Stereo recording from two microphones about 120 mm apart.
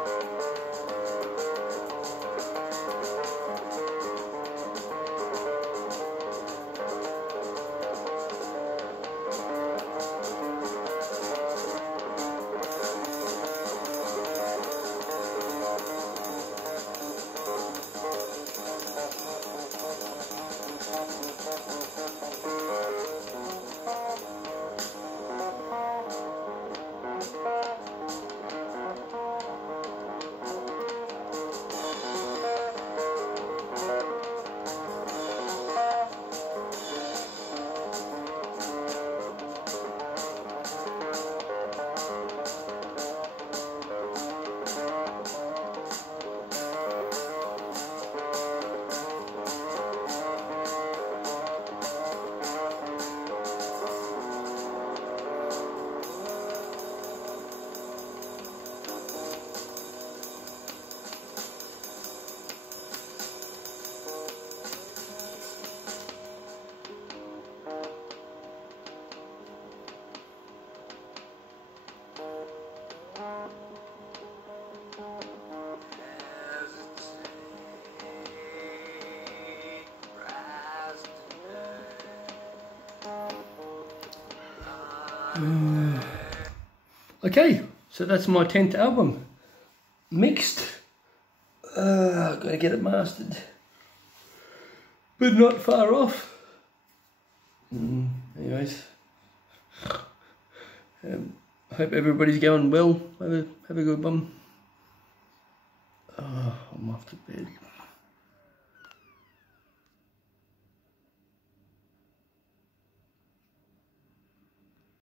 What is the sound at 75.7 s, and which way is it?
Music, 15° right (ahead or behind).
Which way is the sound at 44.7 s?
15° right (ahead or behind).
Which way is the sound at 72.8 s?
15° right (ahead or behind).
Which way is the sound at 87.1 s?
Centre (ahead or behind).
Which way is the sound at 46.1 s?
15° right (ahead or behind).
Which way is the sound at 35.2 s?
20° right (ahead or behind).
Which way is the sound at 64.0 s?
20° right (ahead or behind).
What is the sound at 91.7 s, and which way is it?
Burping, 5° left (ahead or behind).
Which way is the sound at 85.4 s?
Centre (ahead or behind).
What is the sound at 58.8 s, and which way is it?
Music, 20° right (ahead or behind).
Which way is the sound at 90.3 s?
15° left (ahead or behind).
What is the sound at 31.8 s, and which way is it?
Music, 15° right (ahead or behind).